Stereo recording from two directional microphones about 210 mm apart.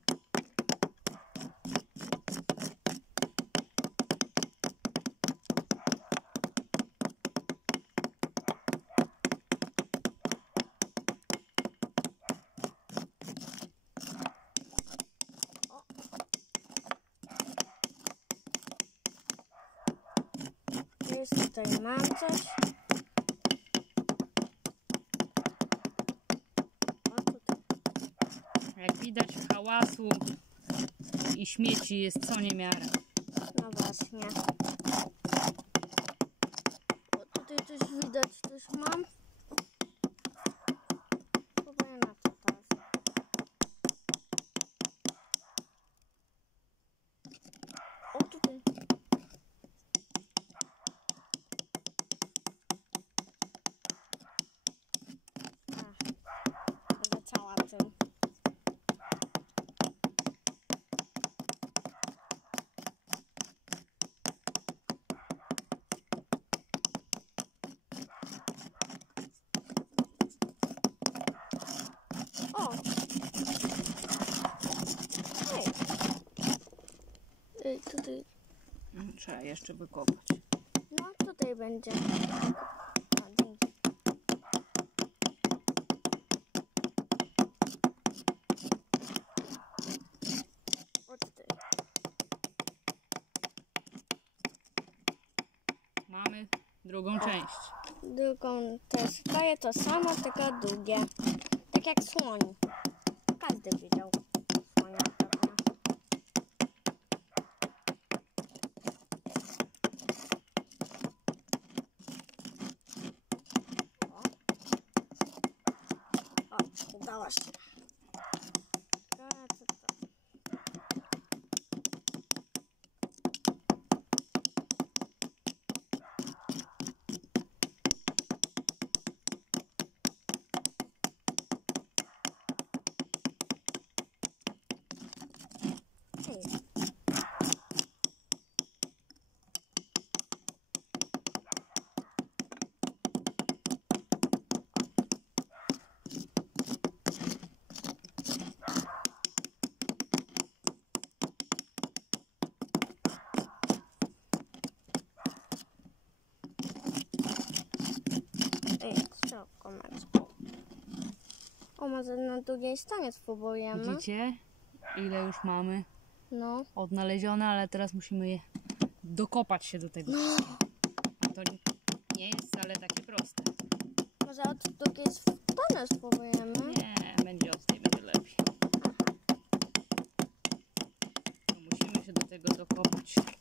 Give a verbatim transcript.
Jest tutaj mam coś. O, tutaj. Jak widać, hałasu i śmieci jest co niemiara. No właśnie. O, tutaj coś widać, coś mam. Próbuję na to teraz. O, tutaj. O! Ej. Ej, tutaj. Trzeba jeszcze wykopać. No, tutaj będzie. O, tutaj. Mamy drugą część. Drugą też. Daje to samo, tylko długie. Tak jak słoń. Każdy widział słonia pewnie. O, o, udało się. Ej, co komerc? O, może na drugiej stronie spróbujemy. Widzicie, ile już mamy? No. Odnalezione, ale teraz musimy je dokopać się do tego. No. A to nie jest wcale takie proste. Może od drugiej strony spróbujemy? Nie, będzie od tej, będzie lepiej. No, musimy się do tego dokopać.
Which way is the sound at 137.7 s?
5° right (ahead or behind).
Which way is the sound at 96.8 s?
35° right (ahead or behind).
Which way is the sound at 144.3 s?
Centre (ahead or behind).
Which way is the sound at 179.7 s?
Centre (ahead or behind).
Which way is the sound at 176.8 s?
40° right (ahead or behind).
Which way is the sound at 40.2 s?
10° right (ahead or behind).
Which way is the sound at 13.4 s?
Centre (ahead or behind).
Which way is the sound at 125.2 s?
5° right (ahead or behind).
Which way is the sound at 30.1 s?
10° right (ahead or behind).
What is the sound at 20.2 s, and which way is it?
Rub, 10° right (ahead or behind).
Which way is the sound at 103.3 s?
10° left (ahead or behind).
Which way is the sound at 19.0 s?
10° right (ahead or behind).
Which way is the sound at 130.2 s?
10° right (ahead or behind).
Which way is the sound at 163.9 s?
40° right (ahead or behind).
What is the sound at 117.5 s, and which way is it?
Dog, 15° left (ahead or behind).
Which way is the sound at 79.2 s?
35° right (ahead or behind).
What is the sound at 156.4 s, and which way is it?
Rub, 10° right (ahead or behind).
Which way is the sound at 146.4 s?
5° right (ahead or behind).